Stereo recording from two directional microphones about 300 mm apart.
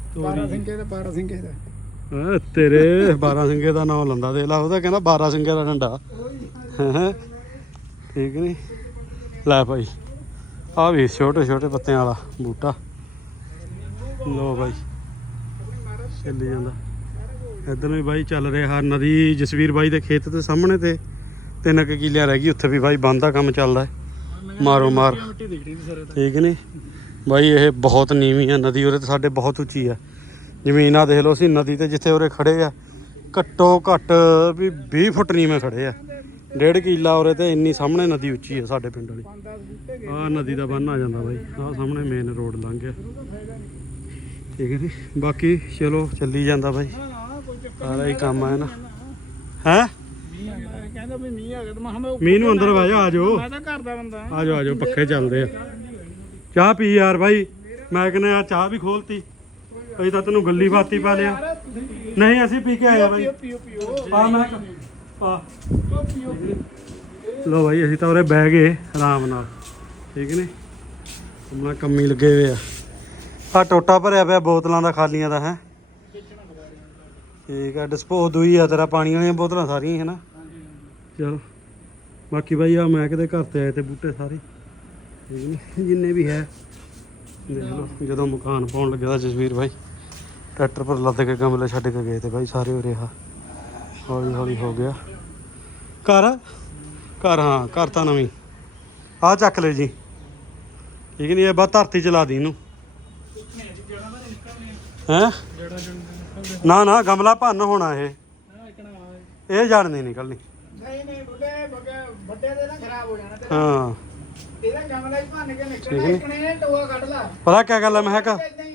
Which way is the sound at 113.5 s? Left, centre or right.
Centre.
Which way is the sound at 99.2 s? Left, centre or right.
Centre.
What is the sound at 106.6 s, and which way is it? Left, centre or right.
A man's voice, centre.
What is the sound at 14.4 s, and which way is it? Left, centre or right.
A man's voice, centre.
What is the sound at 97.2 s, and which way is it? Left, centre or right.
A man's voice, centre.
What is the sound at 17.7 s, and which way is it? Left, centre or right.
A man's voice, centre.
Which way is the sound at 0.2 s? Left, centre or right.
Centre.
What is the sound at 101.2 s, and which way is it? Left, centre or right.
A man's voice, centre.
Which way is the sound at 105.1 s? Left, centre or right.
Centre.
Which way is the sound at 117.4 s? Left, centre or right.
Centre.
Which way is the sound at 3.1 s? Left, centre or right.
Centre.